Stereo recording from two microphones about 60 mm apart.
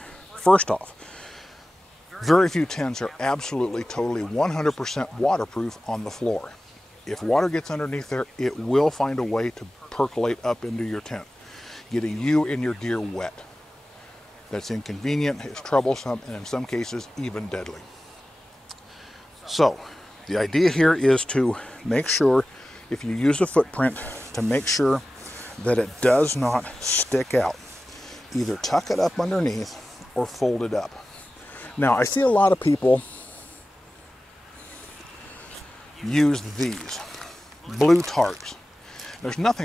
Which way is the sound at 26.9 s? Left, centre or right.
Left.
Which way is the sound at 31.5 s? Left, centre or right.
Left.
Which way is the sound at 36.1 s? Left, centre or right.
Centre.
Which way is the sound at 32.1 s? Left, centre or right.
Left.